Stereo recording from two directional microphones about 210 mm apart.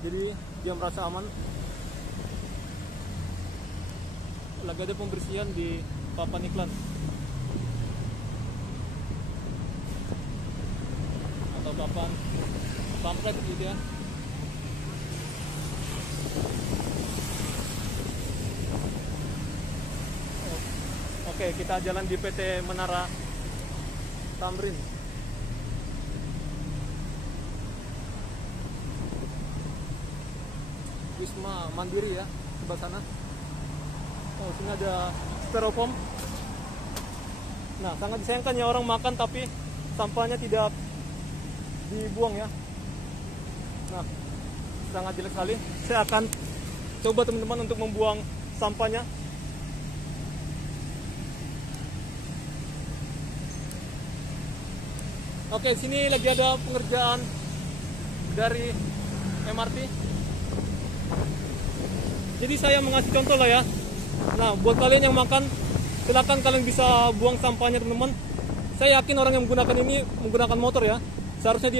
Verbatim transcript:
jadi dia merasa aman. Lagi ada pembersihan di papan iklan atau papan pamflet gitu ya. Oke, kita jalan di P T Menara Tamrin. Wisma Mandiri ya, sebelah sana. Oh, sini ada styrofoam. Nah, sangat disayangkan ya orang makan tapi sampahnya tidak dibuang ya. Nah, sangat jelek sekali. Saya akan coba teman-teman untuk membuang sampahnya. Oke, sini lagi ada pengerjaan dari M R T. Jadi saya mengasih contoh lah ya. Nah, buat kalian yang makan, silakan kalian bisa buang sampahnya teman-teman. Saya yakin orang yang menggunakan ini menggunakan motor ya. Seharusnya dia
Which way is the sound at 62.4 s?
35° right (ahead or behind).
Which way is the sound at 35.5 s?
15° right (ahead or behind).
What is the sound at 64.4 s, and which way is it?
Speech, 25° right (ahead or behind).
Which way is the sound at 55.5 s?
25° right (ahead or behind).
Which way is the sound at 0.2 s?
20° right (ahead or behind).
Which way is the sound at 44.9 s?
10° right (ahead or behind).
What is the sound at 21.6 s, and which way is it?
Speech, centre (ahead or behind).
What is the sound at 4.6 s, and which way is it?
Speech, 20° right (ahead or behind).